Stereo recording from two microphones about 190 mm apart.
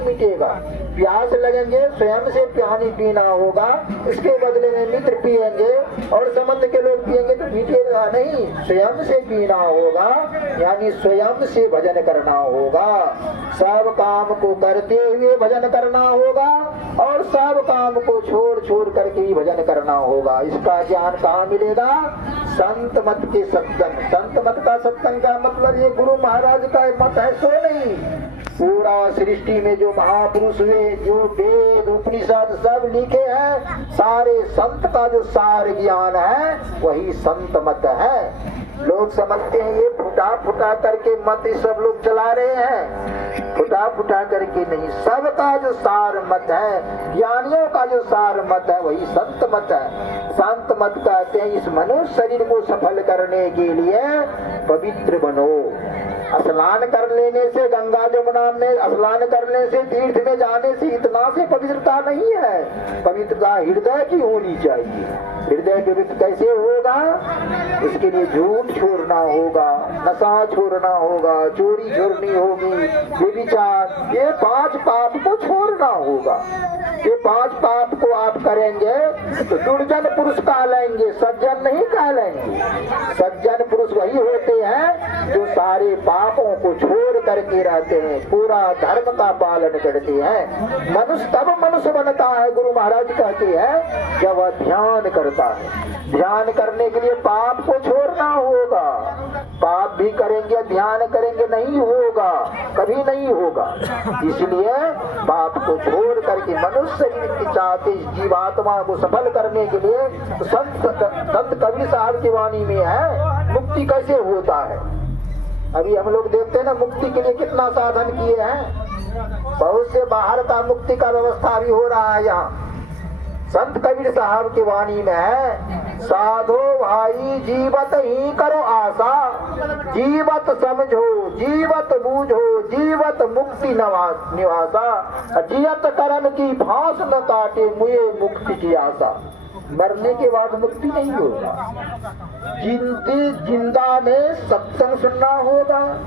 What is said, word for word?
मिटेगा। प्यास लगेंगे, स्वयं से पानी पीना होगा, इसके बदले में मित्र पिएंगे और संबंध के लोग पिएंगे तो मिटेगा नहीं, स्वयं से पीना होगा, यानी स्वयं से भजन करना होगा। सब काम को करते हुए भजन करना होगा और सब काम को छोड़ छोड़ करके ही भजन करना होगा। इसका ज्ञान कहाँ मिलेगा? संत मत के सत्संग। संत मत का सत्संग का मतलब ये गुरु महाराज का मत है सो नहीं, पूरा सृष्टि में जो महापुरुष हुए, जो वेद उपनिषद सब लिखे हैं, सारे संत का जो सार ज्ञान है वही संत मत है। लोग समझते हैं ये फुटा फुटा करके मत सब लोग चला रहे हैं, फुटा फुटा करके नहीं, सबका जो सार मत है, ज्ञानियों का जो सार मत है वही संत मत है। संत मत कहते हैं इस मनुष्य शरीर को सफल करने के लिए पवित्र बनो। स्नान कर लेने से, गंगा जमुना में स्नान करने से, तीर्थ में जाने से इतना से पवित्रता नहीं है। पवित्रता हृदय की होनी चाहिए। हृदय पवित्र कैसे होगा? इसके लिए झूठ छोड़ना होगा, नशा छोड़ना होगा, चोरी छोड़नी होगी, व्यभिचार, ये पांच पाप को छोड़ना होगा। ये पांच पाप को आप करेंगे तो दुर्जन पुरुष कहलाएंगे, सज्जन नहीं कहलाएंगे। सज्जन पुरुष वही होते हैं जो सारे पापों को छोड़ करके रहते हैं, पूरा धर्म का पालन करते हैं। मनुष्य तब मनुष्य बनता है, गुरु महाराज कहते हैं, जब वह ध्यान करता है। ध्यान करने के लिए पाप को छोड़ना होगा। पाप भी करेंगे, ध्यान करेंगे, नहीं होगा, कभी नहीं होगा। इसलिए पाप को छोड़ करके मनुष्य शरीर की चाहते जीवात्मा को सफल करने के लिए तो संत संत कबीर साहब की वाणी में है मुक्ति कैसे होता है। अभी हम लोग देखते हैं ना, मुक्ति के लिए कितना साधन किए हैं। बहुत से बाहर का मुक्ति का व्यवस्था भी हो रहा है यहाँ। संत कबीर साहब की वाणी में है, साधो भाई जीवत ही करो आशा, जीवत समझो जीवत बूझो, जीवत मुक्ति निवासा, जियत कर्म की फांस न काटे, मुझे मुक्ति की आशा। मरने के बाद मुक्ति नहीं होगा, जिंदा में सत्संग सुनना होगा,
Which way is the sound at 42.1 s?
10° right (ahead or behind).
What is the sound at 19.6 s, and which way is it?
Speech, 25° right (ahead or behind).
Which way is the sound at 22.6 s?
35° right (ahead or behind).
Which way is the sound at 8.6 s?
50° right (ahead or behind).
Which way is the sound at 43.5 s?
Centre (ahead or behind).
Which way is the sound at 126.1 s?
10° right (ahead or behind).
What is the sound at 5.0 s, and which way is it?
Speech, 45° right (ahead or behind).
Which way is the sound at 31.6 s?
30° right (ahead or behind).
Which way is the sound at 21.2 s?
30° right (ahead or behind).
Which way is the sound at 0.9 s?
40° right (ahead or behind).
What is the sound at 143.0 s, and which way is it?
A man's voice, 50° right (ahead or behind).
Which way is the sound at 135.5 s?
10° right (ahead or behind).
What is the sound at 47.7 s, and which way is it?
A man's voice, 20° left (ahead or behind).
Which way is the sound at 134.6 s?
20° right (ahead or behind).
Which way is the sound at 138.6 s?
45° right (ahead or behind).